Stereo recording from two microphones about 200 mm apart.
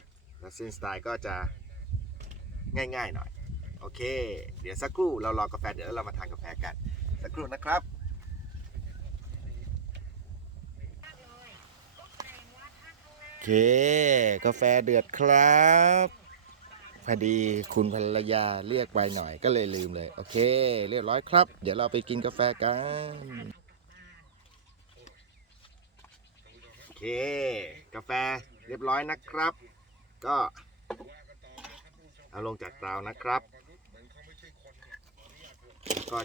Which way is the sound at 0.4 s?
Centre (ahead or behind).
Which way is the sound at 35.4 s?
40° right (ahead or behind).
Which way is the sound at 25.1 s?
35° left (ahead or behind).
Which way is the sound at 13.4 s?
40° right (ahead or behind).